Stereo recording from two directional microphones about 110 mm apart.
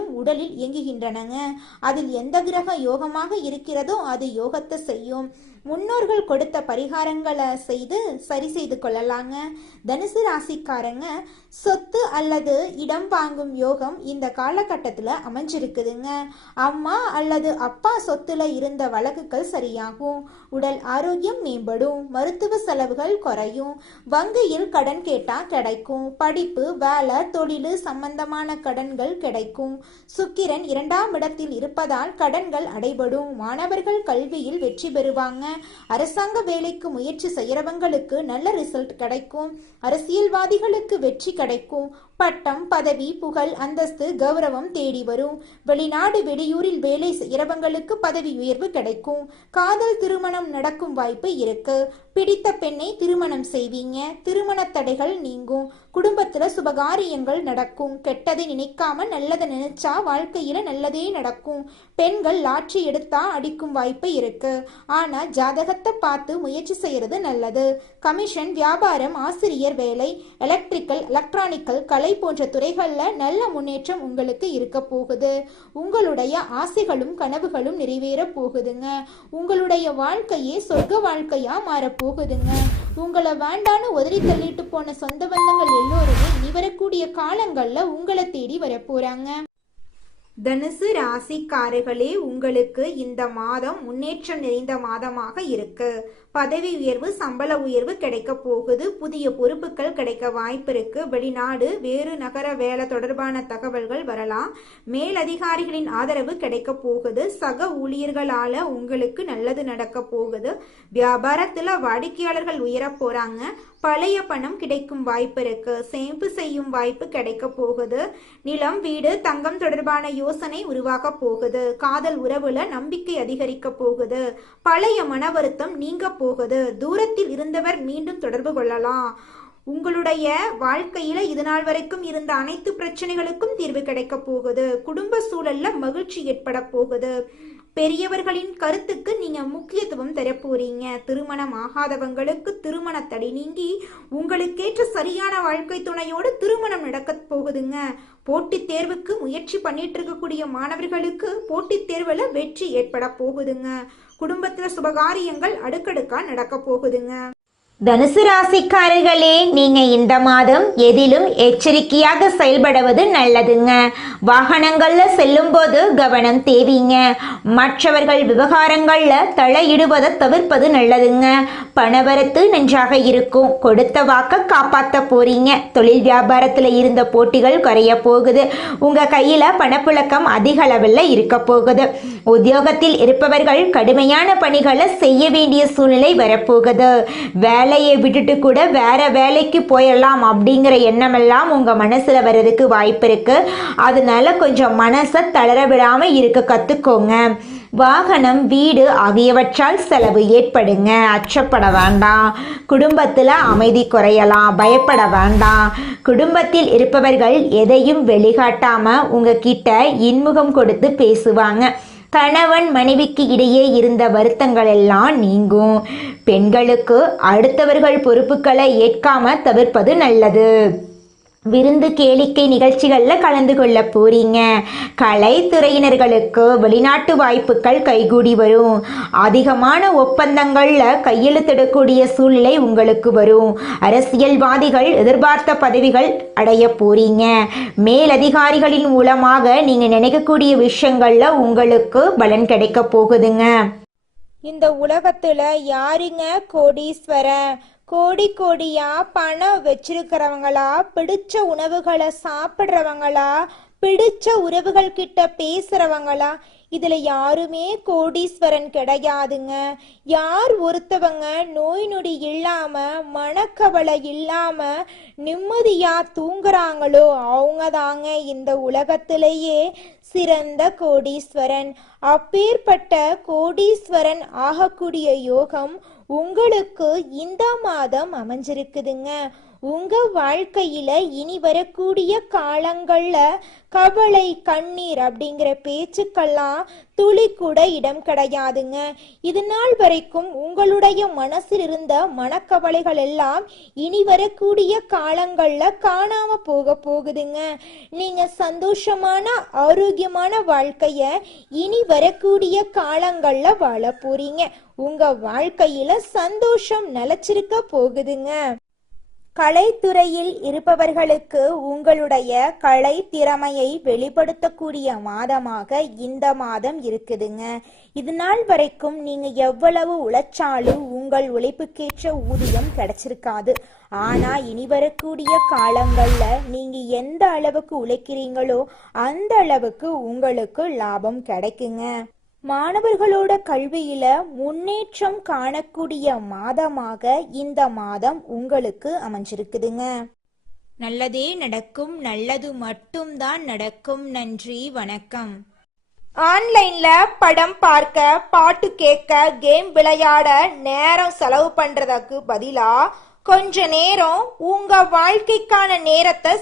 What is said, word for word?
உடலில் இயங்குகின்றனங்க. அதில் எந்த கிரகம் யோகமாக இருக்கிறதோ அது யோகத்தை செய்யும். முன்னோர்கள் கொடுத்த பரிகாரங்களை செய்து சரி செய்து கொள்ளலாங்க. தனுசு ராசிக்காரங்க சொத்து அல்லது இடம் வாங்கும் யோகம் இந்த காலகட்டத்துல அமைஞ்சிருக்குதுங்க. அம்மா அல்லது அப்பா சொத்துல இருந்த வழக்குகள் சரியாகும். உடல் ஆரோக்கியம் மேம்படும். மருத்துவ செலவுகள் குறையும். வங்கியில் கடன் கேட்டா கிடைக்கும். படிப்பு, வேலை, தொழில் சம்பந்தமான கடன்கள் கிடைக்கும். சுக்கிரன் இரண்டாம் இடத்தில் இருப்பதால் கடன்கள் அடைபடும். மாணவர்கள் கல்வியில் வெற்றி பெறுவாங்க. அரசாங்க வேலைக்கு முயற்சி செய்யறவங்களுக்கு நல்ல ரிசல்ட் கிடைக்கும். அரசியல்வாதிகளுக்கு வெற்றி கிடைக்கும். பட்டம், பதவி, புகழ், அந்தஸ்து, கௌரவம் தேடி வரும். வெளிநாடு, வெளியூரில் வேலை செய்யறவங்களுக்கு பதவி உயர்வு கிடைக்கும். காதல் திருமணம் நடக்கும் வாய்ப்பு இருக்கு. பிடித்த பெண்ணை திருமணம் செய்வீங்க. திருமண தடைகள் நீங்கும். குடும்பத்துல சுபகாரியங்கள் நடக்கும். கெட்டதை நினைக்காம நல்லதை நினைச்சா வாழ்க்கையில நல்லதே நடக்கும். பெண்கள் லாட்ரி எடுத்தா அடிக்கும் வாய்ப்பு இருக்கு. ஆனா ஜாதகத்தை பார்த்து முயற்சி செய்யறது நல்லது. கமிஷன், வியாபாரம், ஆசிரியர் வேலை, எலக்ட்ரிக்கல், எலக்ட்ரானிக்கல், கலை போன்ற துறைகள்ல நல்ல முன்னேற்றம் உங்களுக்கு இருக்க போகுது. உங்களுடைய ஆசைகளும் கனவுகளும் நிறைவேற போகுதுங்க. உங்களுடைய வாழ்க்கையே சொர்க்க வாழ்க்கையா மாற போகுதுங்க. உங்களை வேண்டான்னு உதறி தள்ளிட்டு போன சொந்த பந்தங்கள் எல்லோருமே இனி வரக்கூடிய காலங்கள்ல உங்களை தேடி வர போறாங்க. தனுசு ராசிக்காரர்களே, உங்களுக்கு இந்த மாதம் முன்னேற்றம் நிறைந்த மாதமாக இருக்கு. பதவி உயர்வு, சம்பள உயர்வு கிடைக்க போகுது. புதிய பொறுப்புகள் கிடைக்க வாய்ப்பு இருக்கு. வெளிநாடு, வேறு நகர வேலை தொடர்பான தகவல்கள் வரலாம். மேலதிகாரிகளின் ஆதரவு கிடைக்க போகுது. சக ஊழியர்களால உங்களுக்கு நல்லது நடக்க போகுது. வியாபாரத்துல வாடிக்கையாளர்கள் உயர போறாங்க. பழைய பணம் கிடைக்கும் வாய்ப்பு இருக்கு. சேமிப்பு செய்யும் வாய்ப்பு கிடைக்க போகுது. நிலம், வீடு, தங்கம் தொடர்பான யோசனை உருவாக போகுது. காதல் உறவுல நம்பிக்கை அதிகரிக்க போகுது. பழைய மன வருத்தம் நீங்க போகுது. தூரத்தில் இருந்தவர் மீண்டும் தொடர்பு கொள்ளலாம். உங்களுடைய வாழ்க்கையில இது நாள் வரைக்கும் இருந்த அனைத்து பிரச்சனைகளுக்கும் தீர்வு கிடைக்க போகுது. குடும்ப சூழல்ல மகிழ்ச்சி ஏற்பட போகுது. பெரியவர்களின் கருத்துக்கு நீங்க முக்கியத்துவம் தர போறீங்க. திருமணம் ஆகாதவங்களுக்கு திருமண தடை நீங்கி உங்களுக்கேற்ற சரியான வாழ்க்கை துணையோடு திருமணம் நடக்க போகுதுங்க. போட்டித் தேர்வுக்கு முயற்சி பண்ணிட்டு இருக்கக்கூடிய மாணவர்களுக்கு போட்டித் தேர்வுல வெற்றி ஏற்பட போகுதுங்க. குடும்பத்துல சுபகாரியங்கள் அடுக்கடுக்கா நடக்க போகுதுங்க. தனுசு ராசிக்காரர்களே, நீங்க இந்த மாதம் எதிலும் எச்சரிக்கையாக செயல்படுவது நல்லதுங்க. வாகனங்கள்ல செல்லும் போது கவனம் தேவைங்க. மற்றவர்கள் விவகாரங்கள்ல தலையிடுவதை தவிர்ப்பது நல்லதுங்க. பணவரத்து நன்றாக இருக்கும். கொடுத்த வாக்க காப்பாற்ற போறீங்க. தொழில் வியாபாரத்துல இருந்த போட்டிகள் குறைய போகுது. உங்க கையில பணப்புழக்கம் அதிக அளவில் இருக்க போகுது. உத்தியோகத்தில் இருப்பவர்கள் கடுமையான பணிகளை செய்ய வேண்டிய சூழ்நிலை வரப்போகுது. வேலை வேலையை விட்டுட்டு கூட வேற வேலைக்கு போயிடலாம் அப்படிங்கிற எண்ணம் எல்லாம் உங்க மனசுல வர்றதுக்கு வாய்ப்பு இருக்கு. அதனால கொஞ்சம் மனசை தளர விடாம இருக்க கத்துக்கோங்க. வாகனம், வீடு ஆகியவற்றால் செலவு ஏற்படுங்க. அச்சப்பட வேண்டாம். குடும்பத்தில் அமைதி குறையலாம். பயப்பட வேண்டாம். குடும்பத்தில் இருப்பவர்கள் எதையும் வெளிக்காட்டாமல் உங்ககிட்ட இன்முகம் கொடுத்து பேசுவாங்க. கணவன் மனைவிக்கு இடையே இருந்த வருத்தங்கள் எல்லாம் நீங்கும். பெண்களுக்கு அடுத்தவர்கள் பொறுப்புகளை ஏற்காம தவிர்ப்பது நல்லது. விருந்து கேளிக்கை நிகழ்ச்சிகளில் கலந்து கொள்ள போறீங்க. கலைத்துறையினர்களுக்கு வெளிநாட்டு வாய்ப்புகள் கைகூடி வரும். அதிகமான ஒப்பந்தங்களில் கையெழுத்திடக்கூடிய சூழ்நிலை உங்களுக்கு வரும். அரசியல்வாதிகள் எதிர்பார்த்த பதவிகள் அடைய போறீங்க. மேலதிகாரிகளின் மூலமாக நீங்கள் நினைக்கக்கூடிய விஷயங்களில் உங்களுக்கு பலன் கிடைக்க போகுதுங்க. இந்த உலகத்துல யாருங்க கோடீஸ்வரன்? கோடி கோடியா பணம் வச்சிருக்கிறவங்களா, பிடிச்ச உணவுகளை சாப்பிட்றவங்களா, பிடிச்ச உறவுகள் கிட்ட பேசுறவங்களா? இதுல யாருமே கோடீஸ்வரன் கிடையாதுங்க. யார் ஒருத்தவங்க நோய் நொடி இல்லாம, மனக்கவலை இல்லாம நிம்மதியா தூங்குறாங்களோ அவங்க தாங்க இந்த உலகத்திலேயே சிறந்த கோடீஸ்வரன். அப்பேற்பட்ட கோடீஸ்வரன் ஆகக்கூடிய யோகம் உங்களுக்கு இந்த மாதம் அமைஞ்சிருக்குதுங்க. உங்க வாழ்க்கையில இனி வரக்கூடிய காலங்கள்ல கவலை, கண்ணீர் அப்படிங்கிற பேச்சுக்கெல்லாம் துளி கூட இடம் கிடையாதுங்க. இது நாள் வரைக்கும் உங்களுடைய மனசில் இருந்த மனக்கவலைகள் எல்லாம் இனி வரக்கூடிய காலங்கள்ல காணாம போக போகுதுங்க. நீங்க சந்தோஷமான ஆரோக்கியமான வாழ்க்கைய இனி வரக்கூடிய காலங்கள்ல வாழ போறீங்க. உங்க வாழ்க்கையில சந்தோஷம் நிலைச்சிருக்க போகுதுங்க. கலைத்துறையில் இருப்பவர்களுக்கு உங்களுடைய கலை திறமையை வெளிப்படுத்தக்கூடிய மாதமாக இந்த மாதம் இருக்குதுங்க. இது நாள் வரைக்கும் நீங்க எவ்வளவு உழைச்சாலும் உங்கள் உழைப்புக்கேற்ற ஊதியம் கிடைச்சிருக்காது. ஆனா இனி வரக்கூடிய காலங்கள்ல நீங்க எந்த அளவுக்கு உழைக்கிறீங்களோ அந்த அளவுக்கு உங்களுக்கு லாபம் கிடைக்குங்க. மாணவர்களோட கல்வியில முன்னேற்றம் காணக்கூடிய மாதமாக இந்த மாதம் உங்களுக்கு அமைஞ்சிருக்குதுங்க. நல்லதே நடக்கும். நல்லது மட்டும்தான் நடக்கும். நன்றி, வணக்கம். ஆன்லைன்ல படம் பார்க்க, பாட்டு கேட்க, கேம் விளையாட நேரம் செலவு பண்றதுக்கு பதிலா கொஞ்ச நேரம் உங்க வாழ்க்கைக்கான நேரத்தை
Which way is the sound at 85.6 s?
Centre (ahead or behind).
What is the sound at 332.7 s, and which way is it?
A woman's voice, 15° left (ahead or behind).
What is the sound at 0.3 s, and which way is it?
A woman's voice, 45° left (ahead or behind).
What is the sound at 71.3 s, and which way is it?
Speech, 55° left (ahead or behind).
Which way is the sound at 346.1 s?
15° left (ahead or behind).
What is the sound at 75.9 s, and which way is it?
Speech, 40° left (ahead or behind).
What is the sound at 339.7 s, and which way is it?
A woman's voice, 25° left (ahead or behind).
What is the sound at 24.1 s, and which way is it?
A woman's voice, 40° left (ahead or behind).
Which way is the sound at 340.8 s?
40° left (ahead or behind).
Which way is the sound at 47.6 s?
45° left (ahead or behind).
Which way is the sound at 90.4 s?
10° left (ahead or behind).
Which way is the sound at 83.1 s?
50° left (ahead or behind).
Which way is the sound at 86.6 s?
55° left (ahead or behind).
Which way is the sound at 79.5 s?
50° left (ahead or behind).